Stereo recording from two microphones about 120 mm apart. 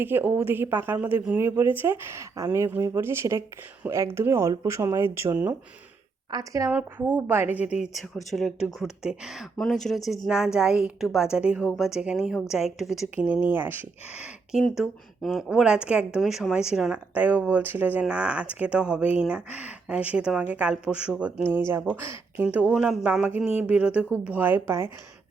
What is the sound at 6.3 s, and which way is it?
Speech, 30° right (ahead or behind).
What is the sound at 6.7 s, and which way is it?
A woman's voice, 15° right (ahead or behind).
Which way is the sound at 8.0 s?
Centre (ahead or behind).